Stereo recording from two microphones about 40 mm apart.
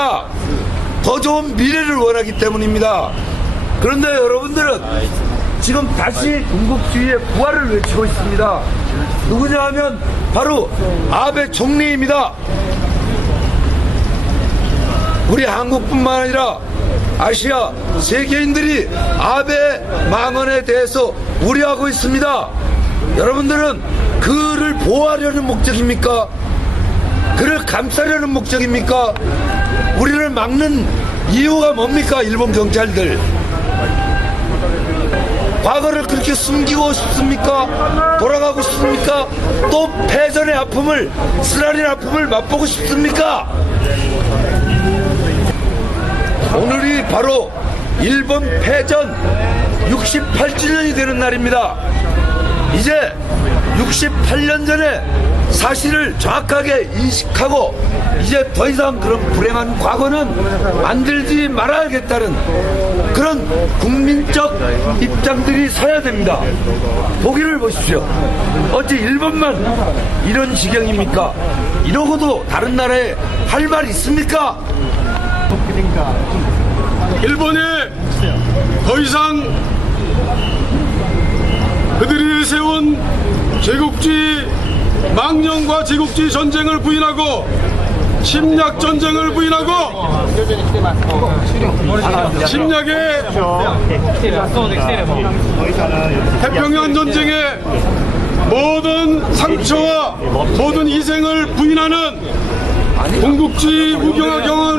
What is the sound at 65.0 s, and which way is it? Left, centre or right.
A man's voice, right.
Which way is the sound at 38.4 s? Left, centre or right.
Centre.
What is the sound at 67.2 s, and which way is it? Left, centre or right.
A man's voice, right.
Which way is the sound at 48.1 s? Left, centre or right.
Left.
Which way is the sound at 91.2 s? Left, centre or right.
Centre.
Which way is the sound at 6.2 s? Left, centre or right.
Left.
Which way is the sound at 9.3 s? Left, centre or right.
Left.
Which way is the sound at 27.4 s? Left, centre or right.
Left.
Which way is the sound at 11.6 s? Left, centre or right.
Left.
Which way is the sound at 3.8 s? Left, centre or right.
Left.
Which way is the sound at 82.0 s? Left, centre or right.
Centre.